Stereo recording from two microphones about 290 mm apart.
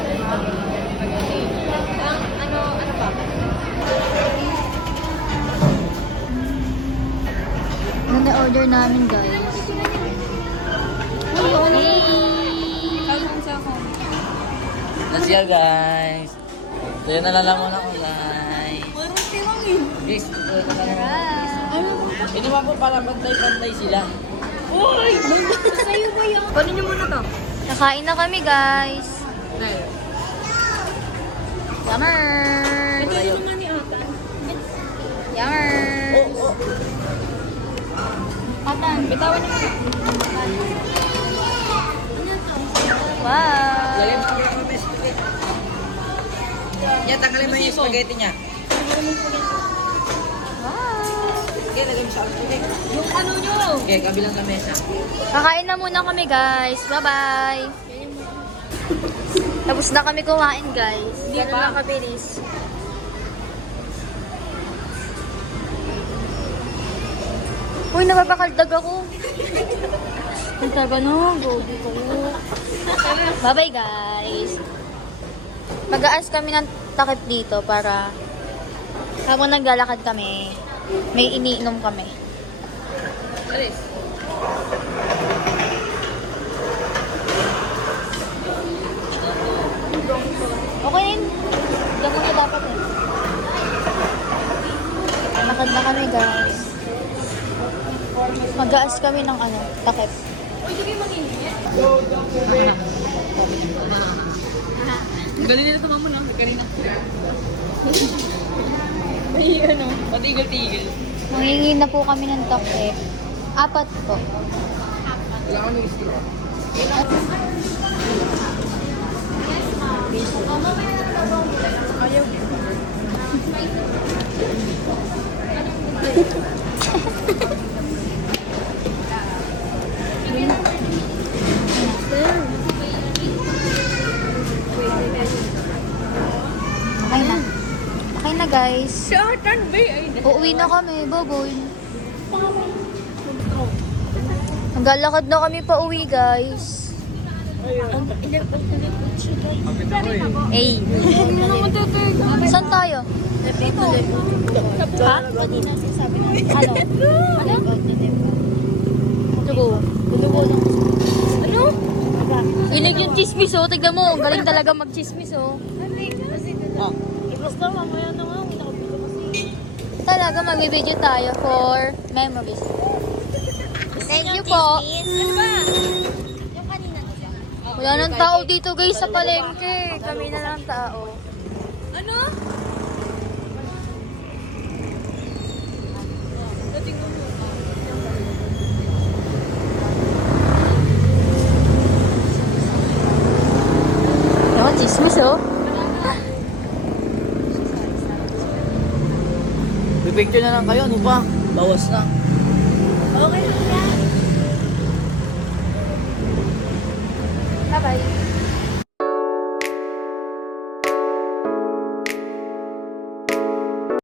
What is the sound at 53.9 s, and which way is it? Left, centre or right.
Speech, left.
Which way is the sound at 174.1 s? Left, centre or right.
Centre.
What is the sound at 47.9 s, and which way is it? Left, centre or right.
Speech, left.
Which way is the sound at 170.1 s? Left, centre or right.
Centre.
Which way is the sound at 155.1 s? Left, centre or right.
Left.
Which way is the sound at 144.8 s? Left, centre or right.
Centre.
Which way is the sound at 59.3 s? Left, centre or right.
Centre.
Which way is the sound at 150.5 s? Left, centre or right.
Centre.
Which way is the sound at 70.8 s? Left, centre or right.
Left.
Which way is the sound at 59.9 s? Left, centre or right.
Centre.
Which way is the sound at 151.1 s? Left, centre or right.
Left.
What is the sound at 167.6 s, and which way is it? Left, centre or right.
Vehicle, centre.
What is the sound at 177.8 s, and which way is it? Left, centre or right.
Speech, centre.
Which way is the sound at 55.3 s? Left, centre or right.
Centre.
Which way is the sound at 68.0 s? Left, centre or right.
Centre.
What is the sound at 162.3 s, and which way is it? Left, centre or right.
Speech, centre.